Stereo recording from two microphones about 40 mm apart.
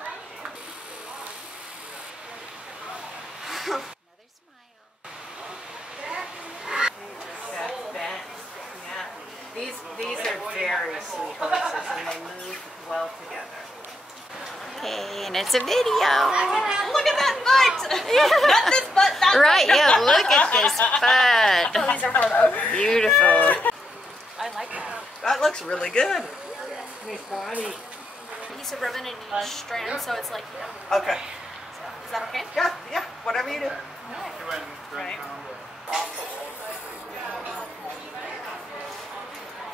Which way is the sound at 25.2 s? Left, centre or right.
Centre.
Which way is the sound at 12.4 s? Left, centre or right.
Centre.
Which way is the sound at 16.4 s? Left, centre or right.
Centre.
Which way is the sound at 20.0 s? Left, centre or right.
Centre.